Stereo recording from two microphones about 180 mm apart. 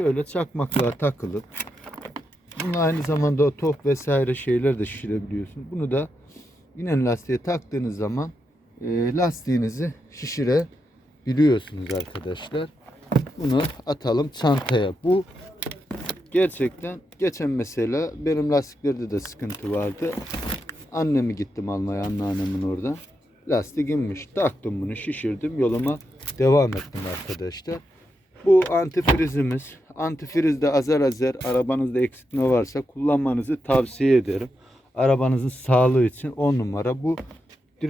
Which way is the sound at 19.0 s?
20° left (ahead or behind).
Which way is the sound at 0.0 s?
5° left (ahead or behind).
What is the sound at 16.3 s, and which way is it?
Speech, 10° left (ahead or behind).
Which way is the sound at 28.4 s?
10° left (ahead or behind).